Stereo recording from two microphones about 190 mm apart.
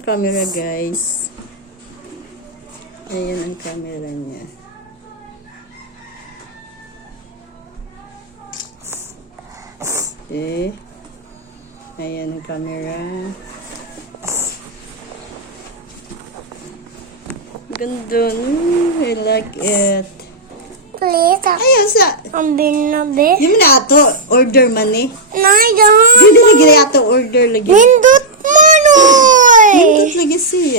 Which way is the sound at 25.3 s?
50° right (ahead or behind).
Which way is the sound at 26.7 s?
60° left (ahead or behind).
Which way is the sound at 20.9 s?
50° right (ahead or behind).